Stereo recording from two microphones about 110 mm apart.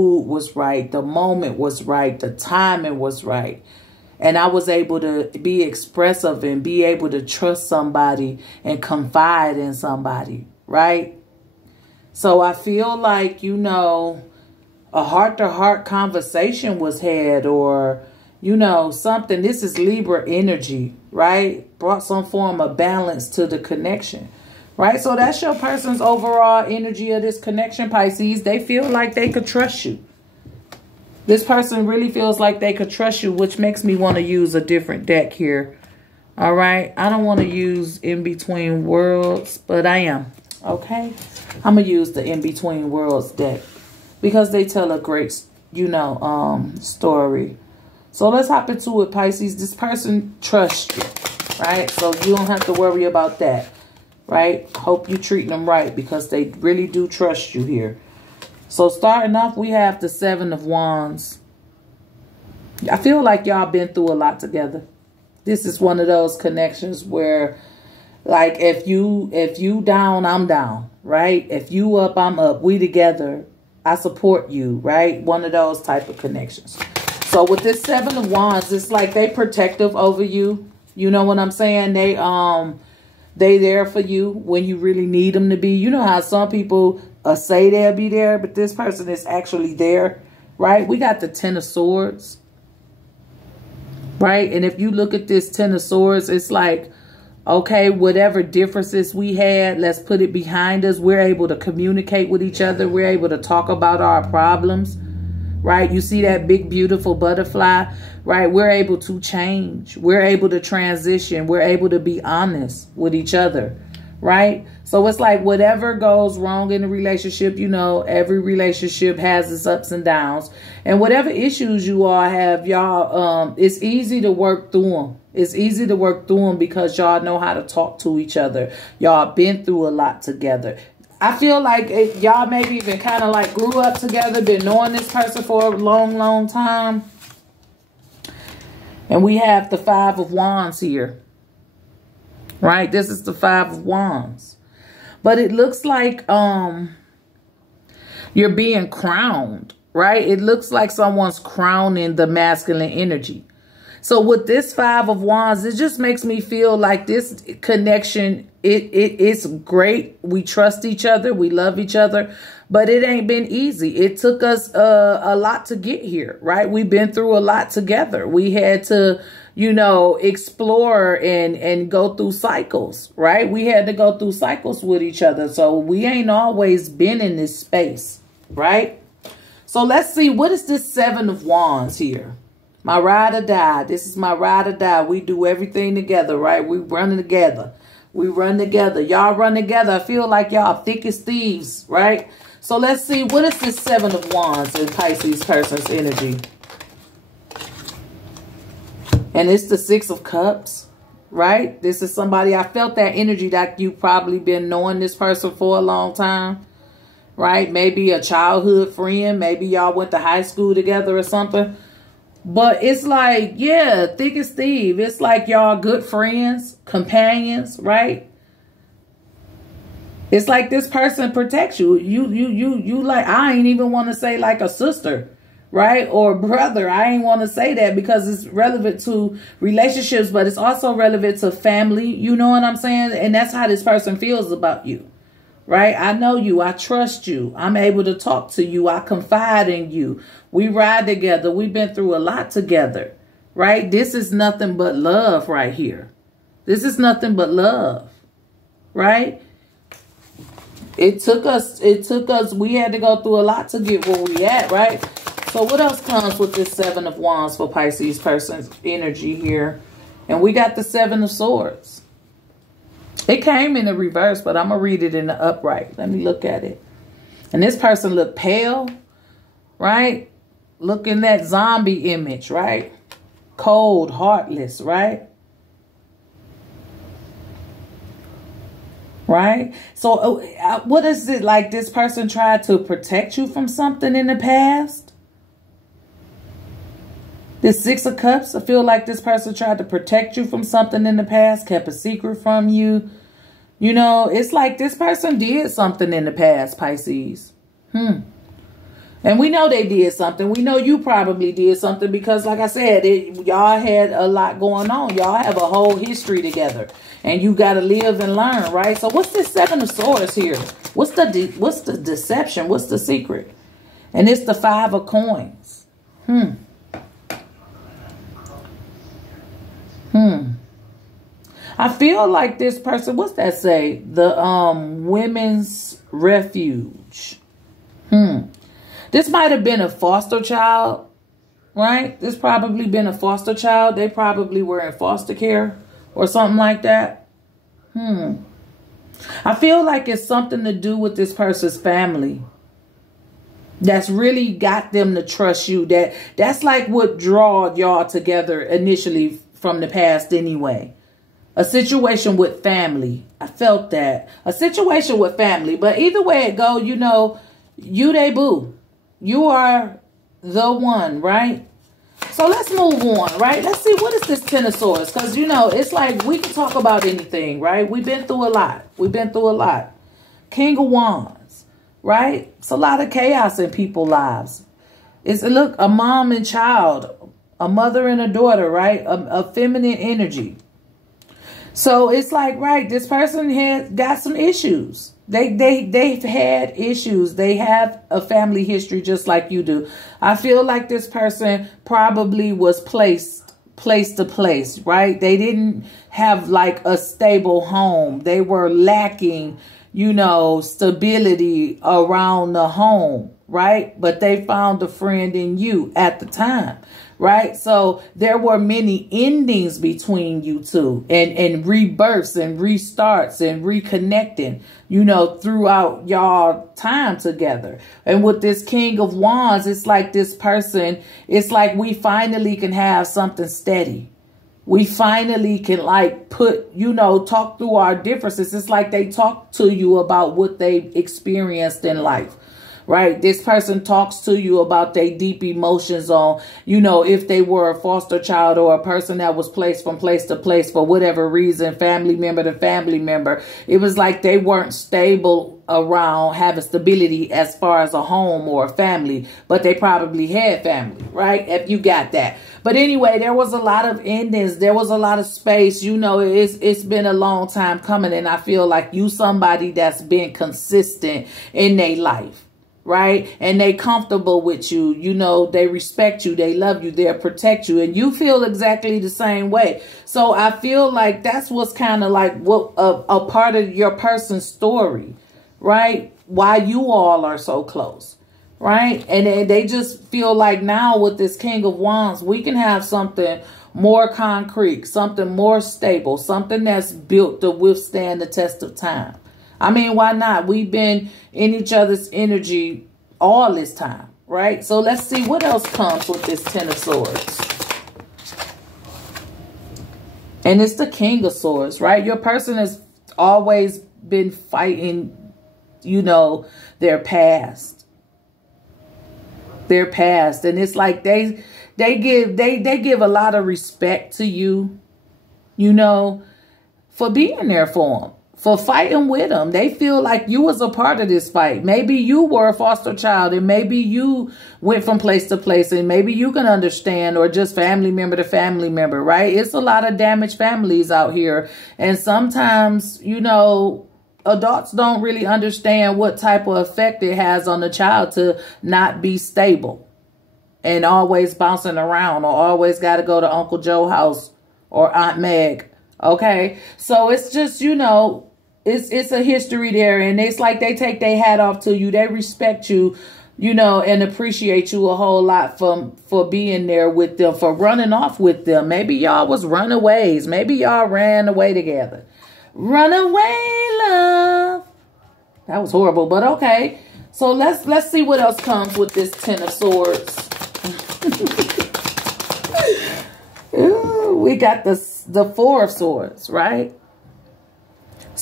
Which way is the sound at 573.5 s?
30° right (ahead or behind).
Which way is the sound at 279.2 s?
25° right (ahead or behind).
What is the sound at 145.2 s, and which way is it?
Speech, 25° right (ahead or behind).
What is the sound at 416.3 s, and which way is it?
Speech, 30° right (ahead or behind).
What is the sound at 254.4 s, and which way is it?
Speech, 35° right (ahead or behind).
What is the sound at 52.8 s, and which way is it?
Speech, 35° right (ahead or behind).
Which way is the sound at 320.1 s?
35° right (ahead or behind).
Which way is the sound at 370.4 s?
30° right (ahead or behind).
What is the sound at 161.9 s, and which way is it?
Speech, 30° right (ahead or behind).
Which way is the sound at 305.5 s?
10° right (ahead or behind).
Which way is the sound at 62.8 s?
30° right (ahead or behind).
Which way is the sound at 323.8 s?
30° right (ahead or behind).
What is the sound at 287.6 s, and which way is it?
Speech, 25° right (ahead or behind).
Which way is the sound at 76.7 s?
15° right (ahead or behind).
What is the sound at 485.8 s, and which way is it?
Speech, 35° right (ahead or behind).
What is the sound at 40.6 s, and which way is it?
Speech, 30° right (ahead or behind).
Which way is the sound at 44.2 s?
30° right (ahead or behind).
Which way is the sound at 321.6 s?
30° right (ahead or behind).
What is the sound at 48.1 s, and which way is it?
Speech, 30° right (ahead or behind).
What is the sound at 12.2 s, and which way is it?
Speech, 35° right (ahead or behind).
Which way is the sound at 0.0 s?
40° right (ahead or behind).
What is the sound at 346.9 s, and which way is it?
A woman's voice, 35° right (ahead or behind).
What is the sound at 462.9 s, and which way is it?
Speech, 35° right (ahead or behind).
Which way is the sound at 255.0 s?
15° right (ahead or behind).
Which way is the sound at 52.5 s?
15° right (ahead or behind).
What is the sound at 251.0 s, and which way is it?
Speech, 35° right (ahead or behind).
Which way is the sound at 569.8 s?
15° right (ahead or behind).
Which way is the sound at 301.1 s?
30° right (ahead or behind).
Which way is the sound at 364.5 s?
35° right (ahead or behind).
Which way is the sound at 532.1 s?
35° right (ahead or behind).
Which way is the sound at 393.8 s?
30° right (ahead or behind).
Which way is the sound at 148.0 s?
30° right (ahead or behind).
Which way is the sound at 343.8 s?
30° right (ahead or behind).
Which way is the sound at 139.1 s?
25° right (ahead or behind).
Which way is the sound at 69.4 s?
30° right (ahead or behind).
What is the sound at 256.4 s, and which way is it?
Speech, 15° right (ahead or behind).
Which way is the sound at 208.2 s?
35° right (ahead or behind).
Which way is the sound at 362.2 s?
10° right (ahead or behind).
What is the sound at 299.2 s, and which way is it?
A woman's voice, 30° right (ahead or behind).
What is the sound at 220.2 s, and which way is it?
A woman's voice, 25° right (ahead or behind).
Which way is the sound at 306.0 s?
35° right (ahead or behind).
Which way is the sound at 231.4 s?
30° right (ahead or behind).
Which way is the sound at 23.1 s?
35° right (ahead or behind).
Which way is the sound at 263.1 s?
30° right (ahead or behind).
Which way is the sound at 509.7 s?
35° right (ahead or behind).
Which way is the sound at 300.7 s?
30° right (ahead or behind).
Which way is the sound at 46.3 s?
30° right (ahead or behind).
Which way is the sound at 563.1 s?
30° right (ahead or behind).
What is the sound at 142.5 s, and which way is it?
Speech, 25° right (ahead or behind).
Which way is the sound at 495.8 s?
15° right (ahead or behind).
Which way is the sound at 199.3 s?
30° right (ahead or behind).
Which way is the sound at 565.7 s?
35° right (ahead or behind).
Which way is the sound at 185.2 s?
35° right (ahead or behind).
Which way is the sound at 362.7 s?
35° right (ahead or behind).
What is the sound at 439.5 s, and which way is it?
Speech, 30° right (ahead or behind).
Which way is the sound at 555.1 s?
30° right (ahead or behind).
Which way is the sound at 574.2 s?
25° right (ahead or behind).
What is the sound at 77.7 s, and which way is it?
Speech, 35° right (ahead or behind).